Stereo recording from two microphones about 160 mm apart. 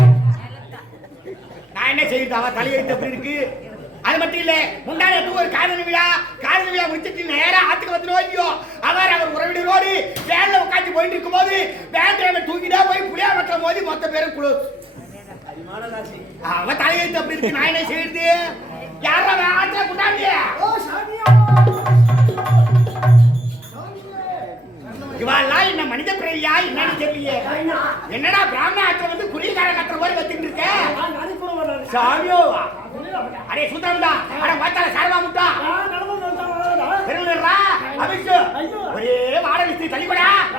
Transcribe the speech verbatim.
நான் என்ன செய்யறது? அவ தலையெழுத்து எப்படி இருக்கு? அது மட்டும் இல்ல, முன்னாடி ஒரு காதல் விழா காதல் விழா முடிச்சிட்டு நேரா ஆத்துக்கு வந்து நோக்கியோ அவர் அவர் உறவினரோடு வேன்ல உட்காந்து போயிட்டு இருக்கும் போது வேன் டிரைவர் தூக்கிட்டா போய் புளியா வைக்கும் போது மொத்த பேரும் குளோஸ். அவ தலையெழுத்து அப்படி இருக்கு. நான் என்ன செய்யறது? யாரும் ஆத்துல குண்டாண்டியா இவாள்லாம் என்ன மனித பிறவியா என்னன்னு தெரியலையே. என்னடா பிராமண ஆத்துல வந்து குளிர்கார கட்டுற மாதிரி வச்சுட்டு இருக்க சாமியோவா? அரே சுந்தரம்டா, அட வாத்தால சாரவா முட்டா பெருங்கடா அபிஷு ஒரே வாட விசி தள்ளிக்கூடா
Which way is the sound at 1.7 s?
10° left (ahead or behind).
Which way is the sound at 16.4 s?
15° left (ahead or behind).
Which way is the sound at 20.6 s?
20° right (ahead or behind).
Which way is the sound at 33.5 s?
10° left (ahead or behind).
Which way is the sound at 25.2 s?
10° left (ahead or behind).